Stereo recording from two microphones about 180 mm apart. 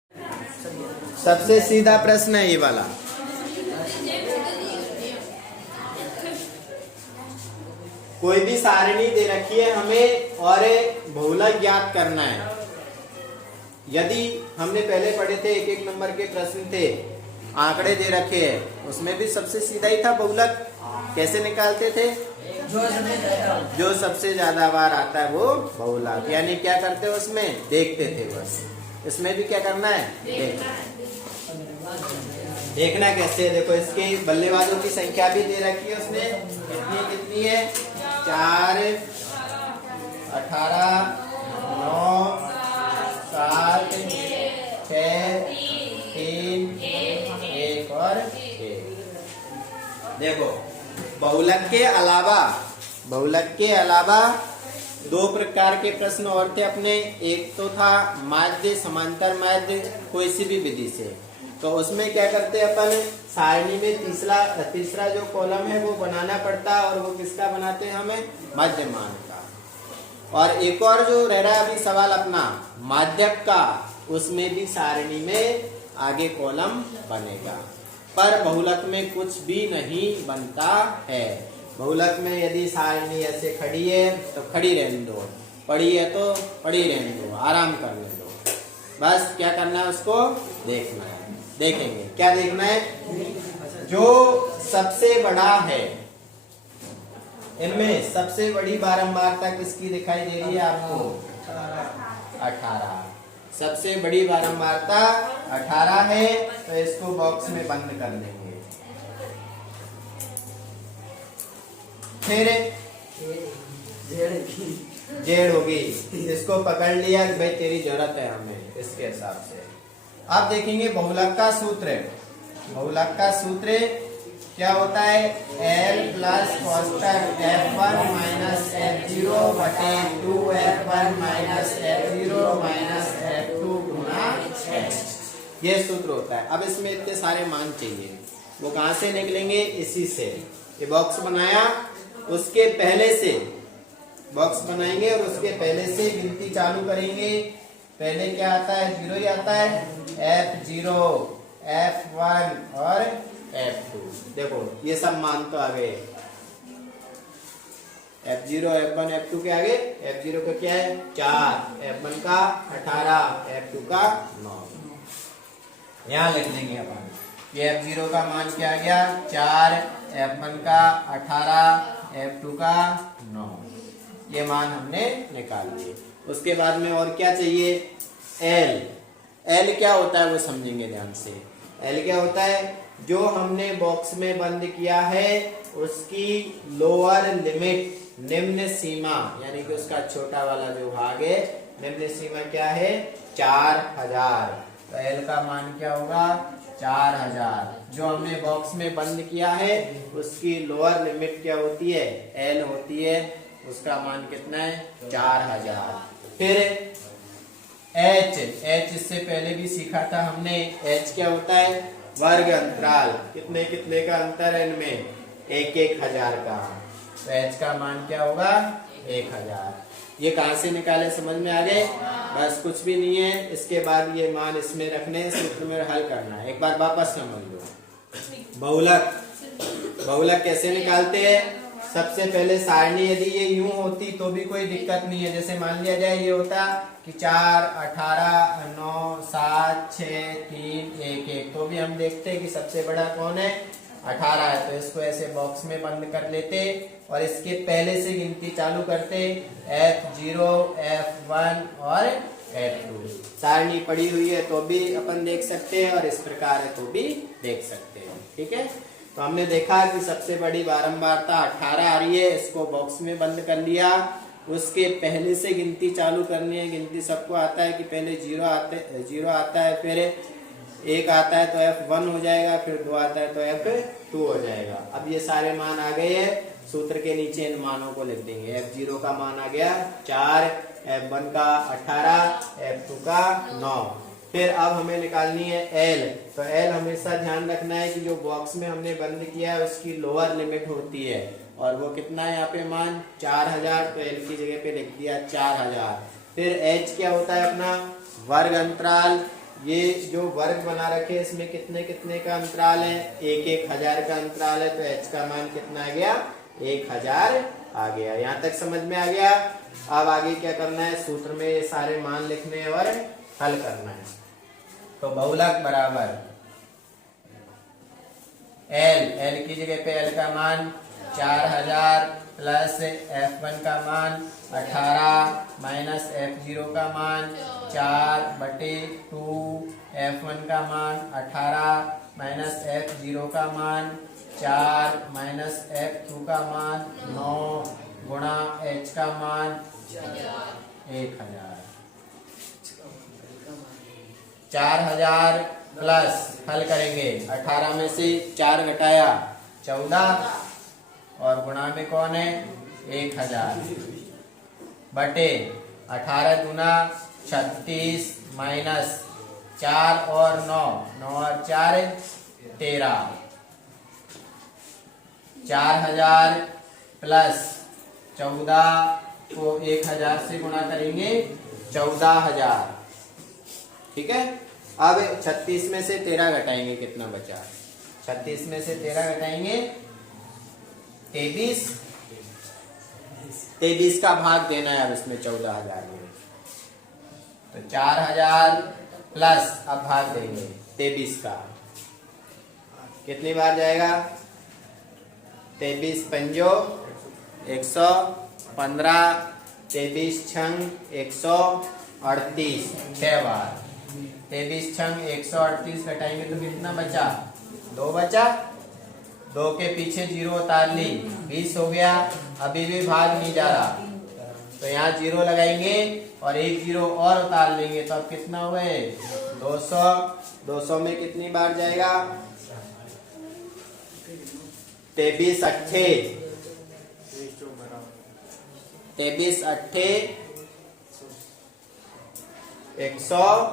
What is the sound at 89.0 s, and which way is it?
Speech, 30° right (ahead or behind).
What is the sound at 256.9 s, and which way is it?
Speech, 40° right (ahead or behind).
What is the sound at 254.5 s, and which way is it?
Speech, 15° right (ahead or behind).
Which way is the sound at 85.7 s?
35° right (ahead or behind).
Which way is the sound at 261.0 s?
40° right (ahead or behind).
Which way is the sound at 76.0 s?
30° right (ahead or behind).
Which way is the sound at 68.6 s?
35° right (ahead or behind).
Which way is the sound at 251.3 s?
10° right (ahead or behind).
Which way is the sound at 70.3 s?
30° right (ahead or behind).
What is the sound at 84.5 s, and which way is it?
Speech, 30° right (ahead or behind).